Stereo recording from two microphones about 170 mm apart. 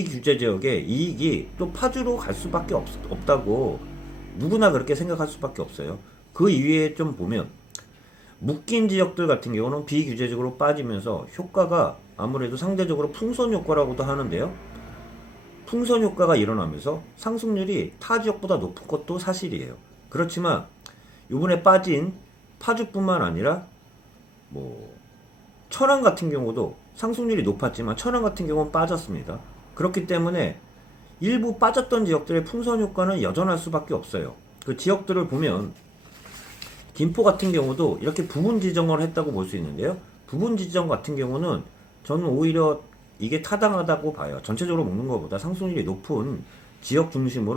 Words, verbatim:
규제지역의 이익이 또 파주로 갈 수밖에 없, 없다고 누구나 그렇게 생각할 수밖에 없어요. 그 이외에 좀 보면 묶인 지역들 같은 경우는 비규제적으로 빠지면서 효과가 아무래도 상대적으로 풍선 효과라고도 하는데요. 풍선 효과가 일어나면서 상승률이 타 지역보다 높은 것도 사실이에요. 그렇지만 이번에 빠진 파주뿐만 아니라 뭐 천안 같은 경우도 상승률이 높았지만 천안 같은 경우는 빠졌습니다. 그렇기 때문에 일부 빠졌던 지역들의 풍선 효과는 여전할 수밖에 없어요. 그 지역들을 보면 김포 같은 경우도 이렇게 부분 지정을 했다고 볼 수 있는데요. 부분 지정 같은 경우는 저는 오히려 이게 타당하다고 봐요. 전체적으로 먹는 것보다 상승률이 높은 지역 중심으로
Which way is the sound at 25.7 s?
15° left (ahead or behind).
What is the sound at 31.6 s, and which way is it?
Speech, 15° left (ahead or behind).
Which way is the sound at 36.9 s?
15° left (ahead or behind).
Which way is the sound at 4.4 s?
15° left (ahead or behind).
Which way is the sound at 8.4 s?
15° left (ahead or behind).